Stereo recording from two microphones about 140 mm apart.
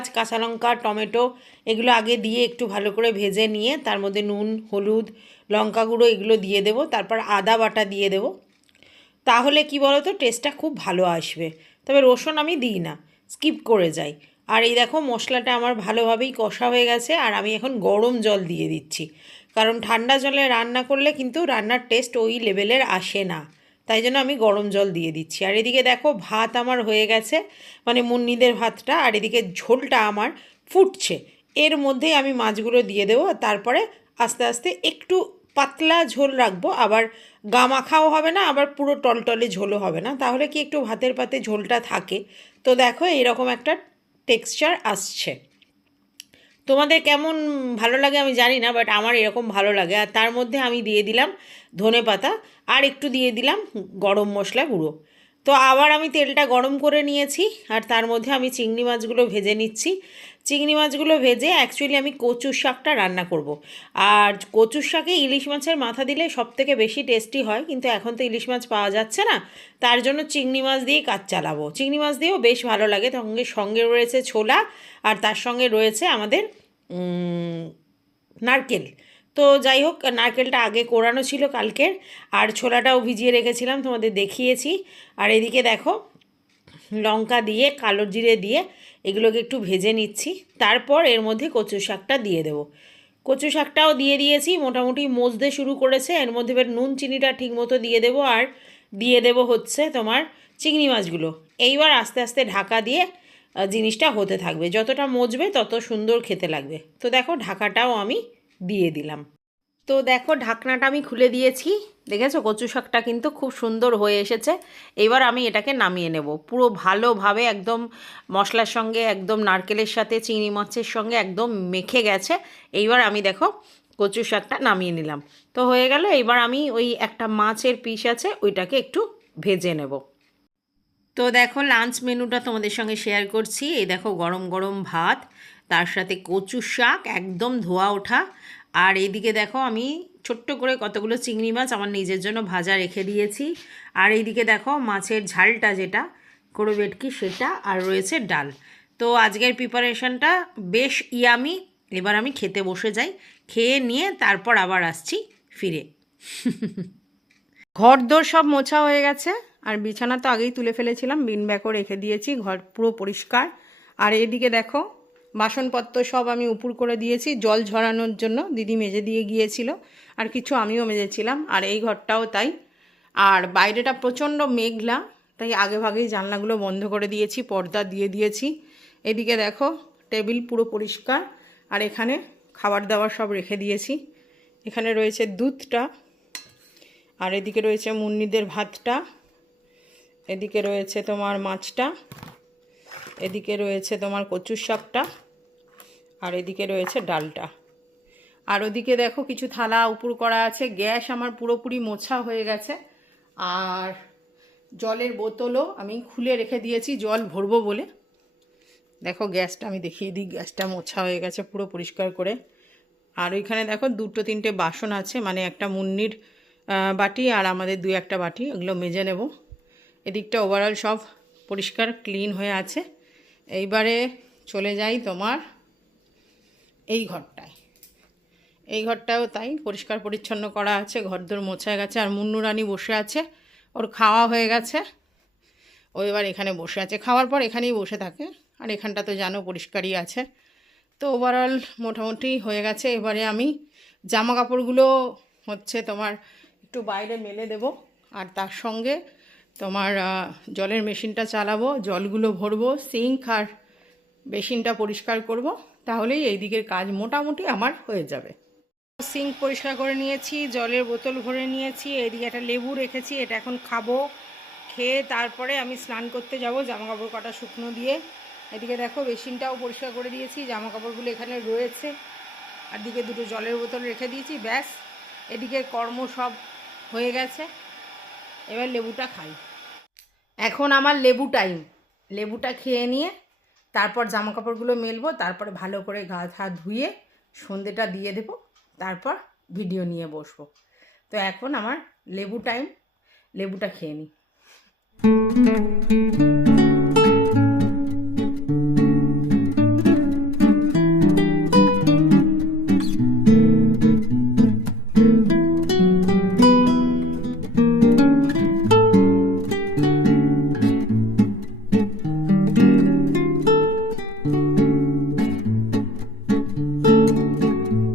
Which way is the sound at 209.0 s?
Centre (ahead or behind).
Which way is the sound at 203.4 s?
15° right (ahead or behind).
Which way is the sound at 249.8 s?
Centre (ahead or behind).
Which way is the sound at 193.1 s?
Centre (ahead or behind).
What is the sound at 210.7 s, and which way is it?
Speech, centre (ahead or behind).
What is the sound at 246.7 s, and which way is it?
Speech, 15° left (ahead or behind).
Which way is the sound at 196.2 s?
5° right (ahead or behind).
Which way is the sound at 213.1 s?
5° left (ahead or behind).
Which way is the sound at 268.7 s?
5° left (ahead or behind).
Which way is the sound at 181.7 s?
10° left (ahead or behind).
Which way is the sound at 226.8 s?
10° right (ahead or behind).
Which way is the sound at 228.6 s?
5° right (ahead or behind).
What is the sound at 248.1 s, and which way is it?
Speech, centre (ahead or behind).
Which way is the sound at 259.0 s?
Centre (ahead or behind).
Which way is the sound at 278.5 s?
10° right (ahead or behind).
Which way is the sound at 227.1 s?
10° right (ahead or behind).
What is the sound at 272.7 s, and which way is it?
Speech, centre (ahead or behind).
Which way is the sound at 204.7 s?
20° right (ahead or behind).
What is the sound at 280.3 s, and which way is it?
A woman's voice, 5° left (ahead or behind).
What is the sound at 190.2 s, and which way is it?
Speech, 5° right (ahead or behind).